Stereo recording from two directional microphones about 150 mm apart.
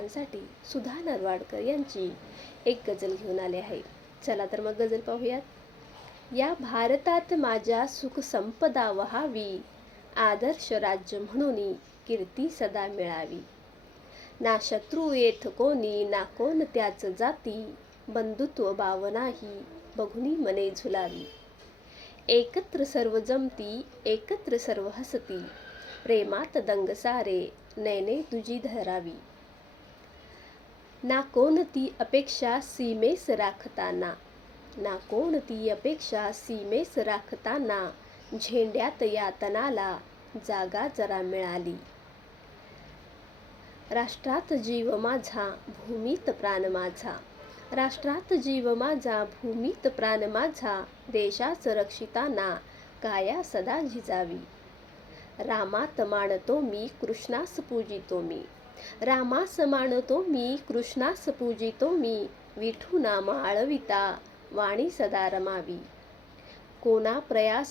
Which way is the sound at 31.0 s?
25° right (ahead or behind).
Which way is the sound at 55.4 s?
25° right (ahead or behind).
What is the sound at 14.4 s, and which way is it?
Speech, 25° right (ahead or behind).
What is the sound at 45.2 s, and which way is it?
A woman's voice, 25° right (ahead or behind).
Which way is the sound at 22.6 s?
25° right (ahead or behind).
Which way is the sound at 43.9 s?
25° right (ahead or behind).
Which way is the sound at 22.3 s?
25° right (ahead or behind).